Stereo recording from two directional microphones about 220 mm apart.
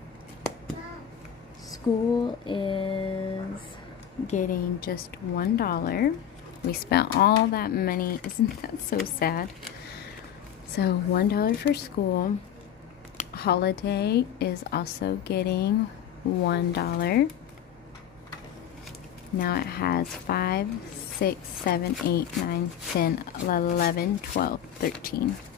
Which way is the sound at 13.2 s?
45° left (ahead or behind).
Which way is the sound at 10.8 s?
45° left (ahead or behind).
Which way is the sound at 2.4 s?
20° left (ahead or behind).